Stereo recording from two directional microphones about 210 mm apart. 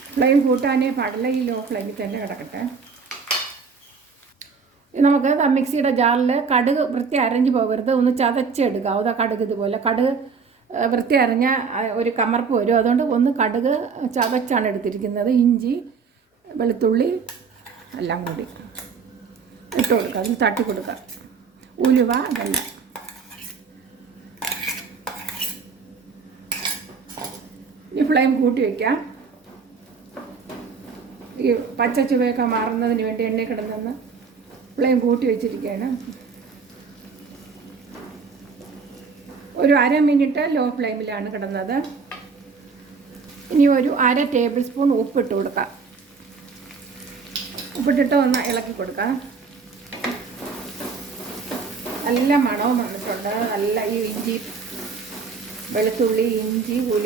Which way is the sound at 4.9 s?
35° right (ahead or behind).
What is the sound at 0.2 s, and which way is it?
Speech, 50° right (ahead or behind).